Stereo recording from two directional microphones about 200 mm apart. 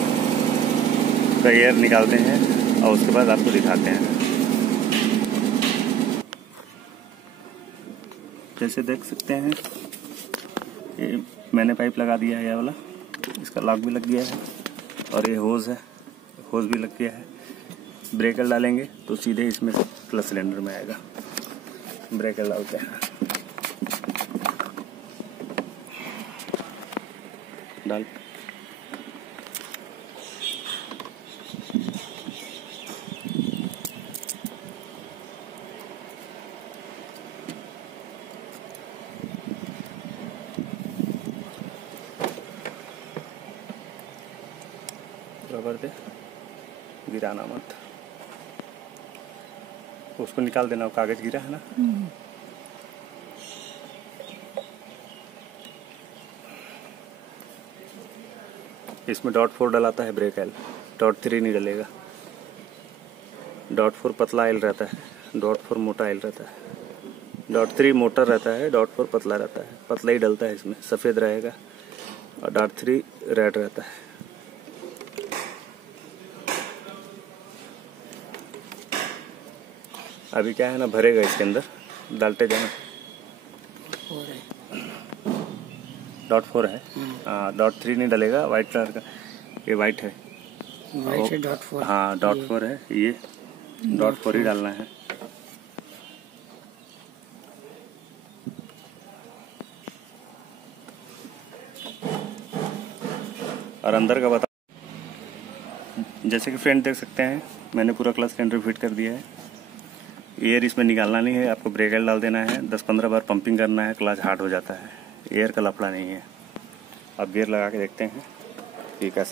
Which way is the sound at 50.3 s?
5° right (ahead or behind).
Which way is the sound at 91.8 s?
10° right (ahead or behind).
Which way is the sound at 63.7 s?
5° right (ahead or behind).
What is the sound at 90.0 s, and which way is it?
Speech, centre (ahead or behind).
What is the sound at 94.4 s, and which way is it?
Speech, centre (ahead or behind).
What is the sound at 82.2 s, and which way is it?
Speech, 10° right (ahead or behind).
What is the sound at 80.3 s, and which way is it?
Speech, 15° right (ahead or behind).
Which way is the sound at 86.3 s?
15° right (ahead or behind).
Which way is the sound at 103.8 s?
5° right (ahead or behind).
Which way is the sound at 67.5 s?
5° right (ahead or behind).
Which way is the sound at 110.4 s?
10° right (ahead or behind).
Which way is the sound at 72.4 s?
5° right (ahead or behind).